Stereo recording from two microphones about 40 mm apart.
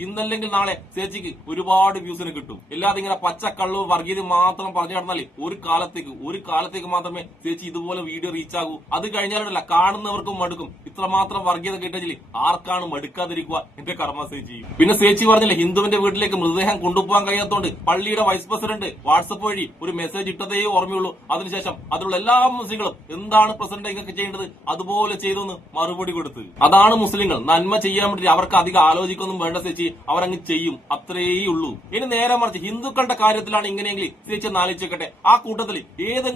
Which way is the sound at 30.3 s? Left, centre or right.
Left.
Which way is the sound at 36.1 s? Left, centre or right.
Left.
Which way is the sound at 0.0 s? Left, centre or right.
Left.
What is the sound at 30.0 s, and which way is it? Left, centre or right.
A man's voice, left.